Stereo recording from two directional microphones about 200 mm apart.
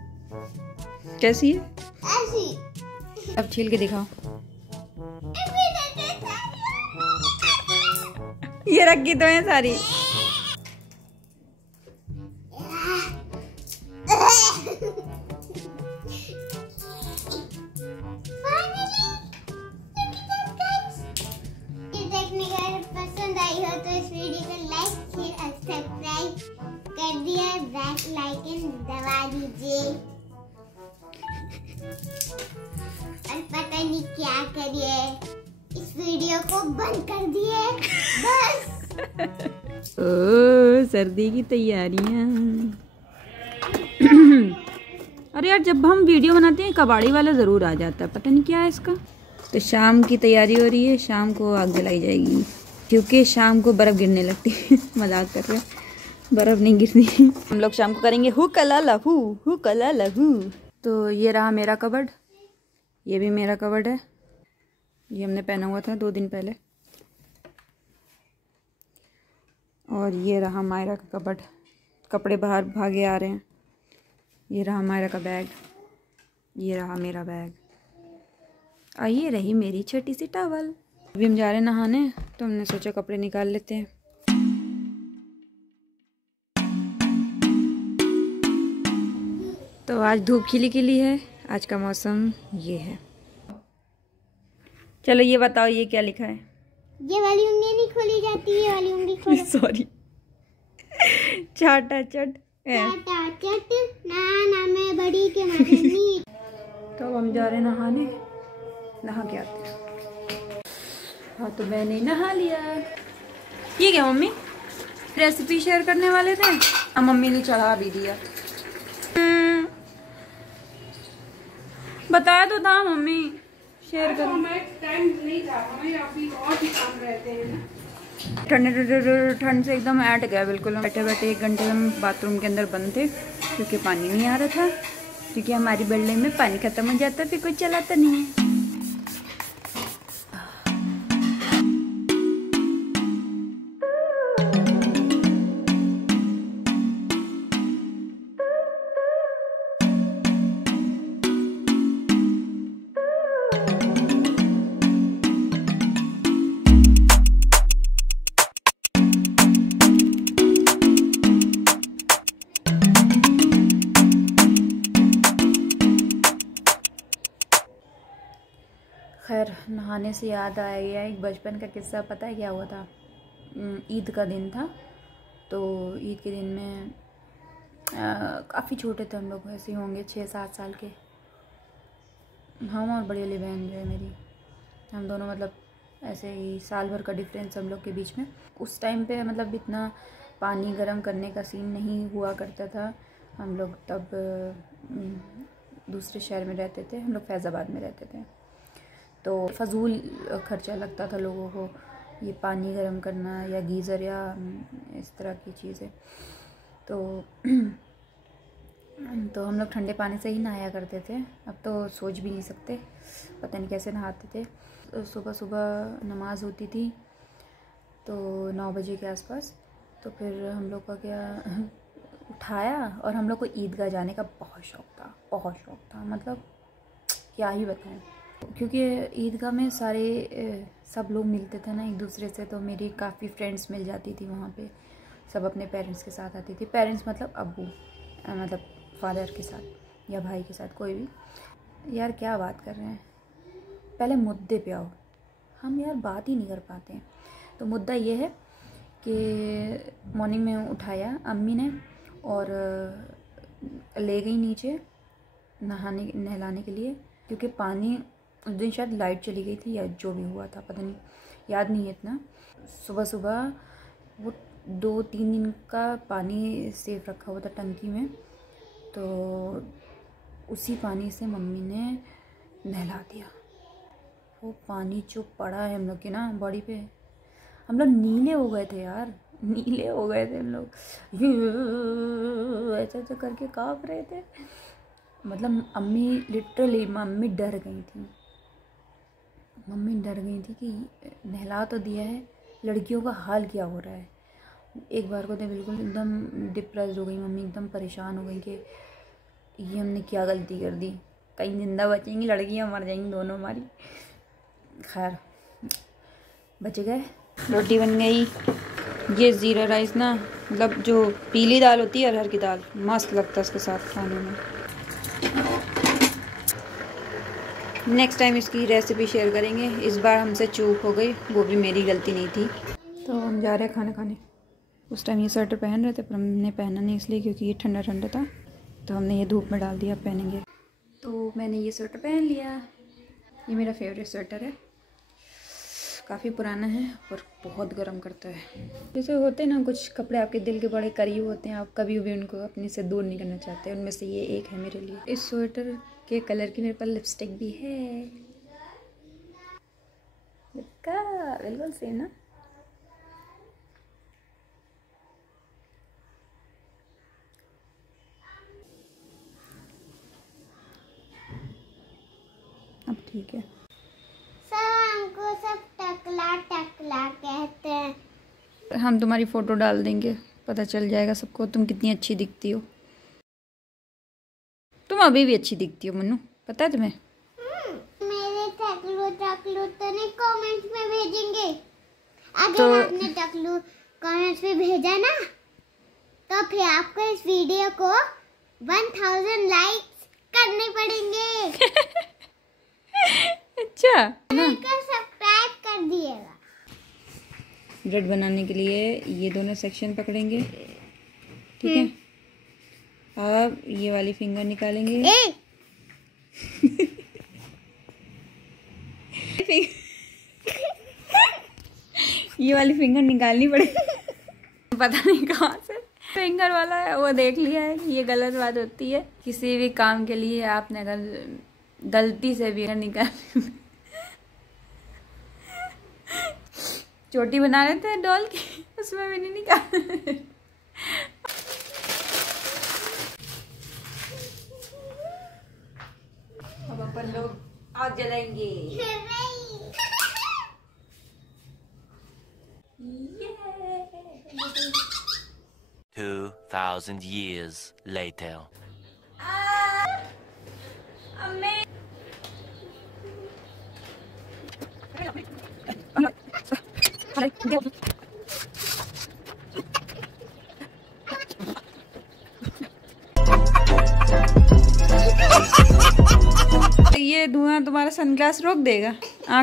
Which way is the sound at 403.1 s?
20° left (ahead or behind).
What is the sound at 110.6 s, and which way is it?
A woman's voice, 5° right (ahead or behind).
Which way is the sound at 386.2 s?
5° right (ahead or behind).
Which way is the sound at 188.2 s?
5° right (ahead or behind).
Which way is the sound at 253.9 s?
15° right (ahead or behind).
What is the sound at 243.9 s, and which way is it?
A woman's voice, 10° right (ahead or behind).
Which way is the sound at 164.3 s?
10° left (ahead or behind).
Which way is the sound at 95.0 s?
10° left (ahead or behind).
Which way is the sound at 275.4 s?
10° right (ahead or behind).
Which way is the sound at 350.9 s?
Centre (ahead or behind).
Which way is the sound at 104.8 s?
20° right (ahead or behind).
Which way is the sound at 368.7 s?
5° right (ahead or behind).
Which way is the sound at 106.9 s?
10° right (ahead or behind).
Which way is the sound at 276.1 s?
10° left (ahead or behind).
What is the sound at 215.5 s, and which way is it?
A woman's voice, 10° right (ahead or behind).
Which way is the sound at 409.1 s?
20° left (ahead or behind).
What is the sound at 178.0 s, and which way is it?
A woman's voice, 10° right (ahead or behind).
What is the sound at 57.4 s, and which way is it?
A woman's voice, 5° left (ahead or behind).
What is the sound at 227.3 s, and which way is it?
Speech, 10° right (ahead or behind).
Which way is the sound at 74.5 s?
10° right (ahead or behind).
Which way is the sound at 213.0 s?
10° left (ahead or behind).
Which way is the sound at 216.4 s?
10° left (ahead or behind).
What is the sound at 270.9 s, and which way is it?
A woman's voice, 15° right (ahead or behind).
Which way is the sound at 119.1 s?
5° right (ahead or behind).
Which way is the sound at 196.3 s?
10° right (ahead or behind).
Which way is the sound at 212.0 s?
10° right (ahead or behind).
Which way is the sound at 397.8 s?
20° left (ahead or behind).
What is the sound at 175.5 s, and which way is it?
A woman's voice, 10° right (ahead or behind).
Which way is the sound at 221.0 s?
10° right (ahead or behind).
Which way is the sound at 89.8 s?
Centre (ahead or behind).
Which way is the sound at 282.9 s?
10° left (ahead or behind).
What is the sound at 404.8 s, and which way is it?
A woman's voice, 5° right (ahead or behind).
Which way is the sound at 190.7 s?
10° right (ahead or behind).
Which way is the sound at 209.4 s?
10° right (ahead or behind).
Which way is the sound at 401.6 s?
5° right (ahead or behind).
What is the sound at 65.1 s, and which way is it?
Speech, 10° right (ahead or behind).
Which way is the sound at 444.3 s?
Centre (ahead or behind).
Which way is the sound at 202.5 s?
10° right (ahead or behind).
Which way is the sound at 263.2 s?
15° right (ahead or behind).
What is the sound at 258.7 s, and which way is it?
A woman's voice, 10° right (ahead or behind).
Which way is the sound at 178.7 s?
10° left (ahead or behind).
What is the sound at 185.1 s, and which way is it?
A woman's voice, 10° right (ahead or behind).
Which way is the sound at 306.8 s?
10° right (ahead or behind).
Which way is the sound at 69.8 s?
15° right (ahead or behind).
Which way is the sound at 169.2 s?
10° right (ahead or behind).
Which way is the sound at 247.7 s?
15° right (ahead or behind).